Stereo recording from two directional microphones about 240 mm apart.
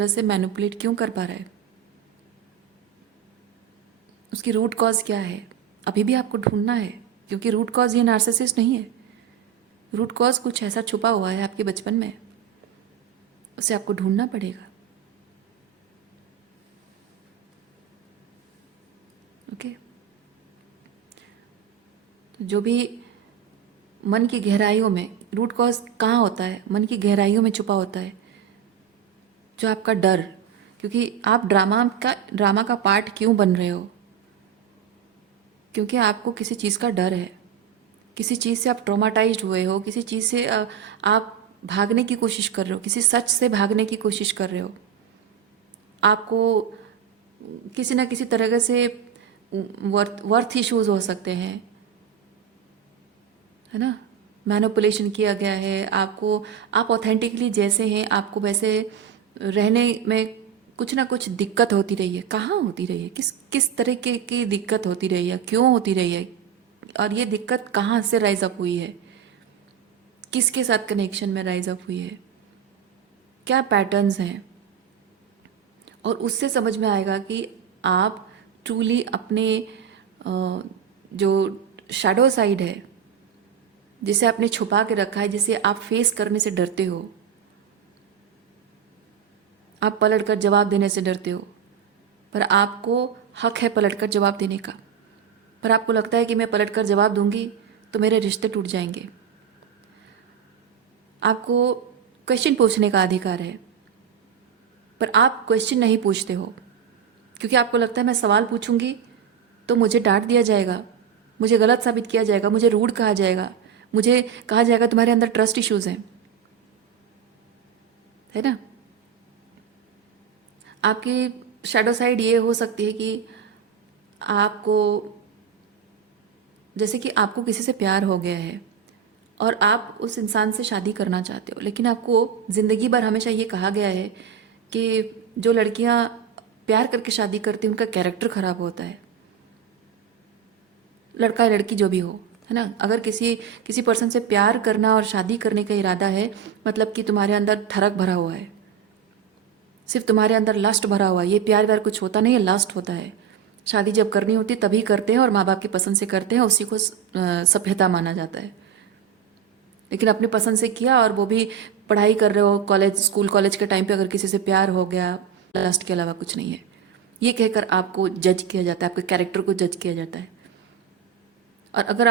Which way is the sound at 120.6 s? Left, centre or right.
Right.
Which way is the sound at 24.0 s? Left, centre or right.
Right.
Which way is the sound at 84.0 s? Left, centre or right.
Right.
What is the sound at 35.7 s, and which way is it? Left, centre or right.
A woman's voice, right.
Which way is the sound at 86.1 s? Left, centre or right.
Right.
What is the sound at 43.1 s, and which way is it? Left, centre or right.
Speech, right.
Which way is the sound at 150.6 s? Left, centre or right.
Right.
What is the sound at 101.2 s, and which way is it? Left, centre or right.
A woman's voice, right.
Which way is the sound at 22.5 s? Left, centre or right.
Right.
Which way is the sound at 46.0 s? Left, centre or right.
Right.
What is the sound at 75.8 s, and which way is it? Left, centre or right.
A woman's voice, right.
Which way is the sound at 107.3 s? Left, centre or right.
Right.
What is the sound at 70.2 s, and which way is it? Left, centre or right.
A woman's voice, right.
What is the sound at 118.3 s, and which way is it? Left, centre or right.
Speech, right.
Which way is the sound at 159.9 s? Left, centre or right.
Right.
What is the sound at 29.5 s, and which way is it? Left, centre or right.
A woman's voice, right.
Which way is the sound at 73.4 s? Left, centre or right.
Right.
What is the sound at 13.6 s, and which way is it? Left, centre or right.
A woman's voice, right.